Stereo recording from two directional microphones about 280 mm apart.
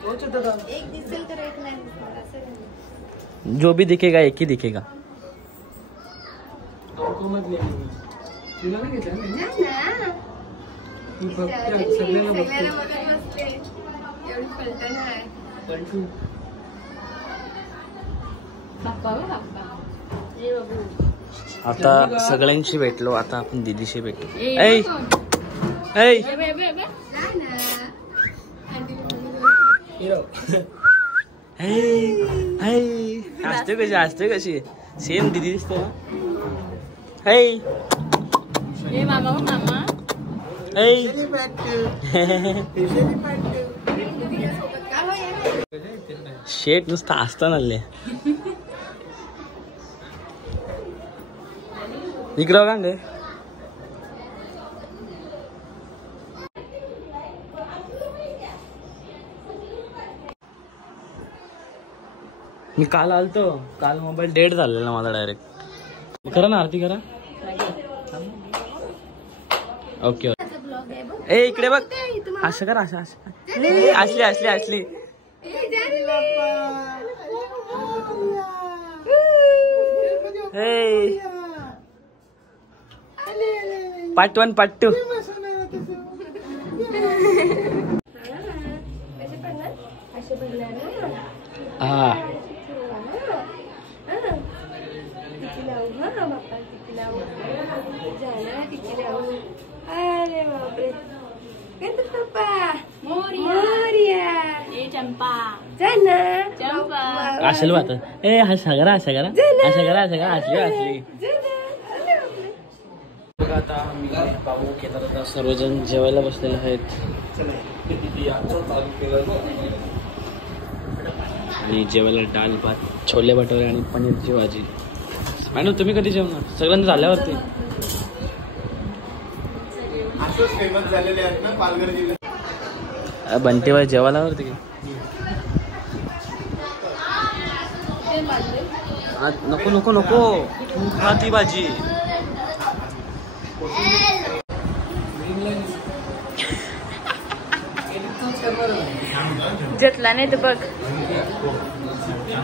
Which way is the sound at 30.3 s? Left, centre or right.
Right.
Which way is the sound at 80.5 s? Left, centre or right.
Centre.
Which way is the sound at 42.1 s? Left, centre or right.
Centre.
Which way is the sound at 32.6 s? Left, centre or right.
Centre.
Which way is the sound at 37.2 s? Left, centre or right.
Centre.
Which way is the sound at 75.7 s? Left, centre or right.
Left.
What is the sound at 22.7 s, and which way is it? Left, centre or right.
Speech, centre.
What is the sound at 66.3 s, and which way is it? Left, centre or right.
Speech, centre.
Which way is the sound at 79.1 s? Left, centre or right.
Left.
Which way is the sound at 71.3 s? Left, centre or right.
Centre.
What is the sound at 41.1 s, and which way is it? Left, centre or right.
A woman's voice, centre.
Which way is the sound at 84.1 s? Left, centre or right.
Centre.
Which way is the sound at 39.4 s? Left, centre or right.
Centre.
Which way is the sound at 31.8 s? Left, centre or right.
Right.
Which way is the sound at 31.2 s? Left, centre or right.
Centre.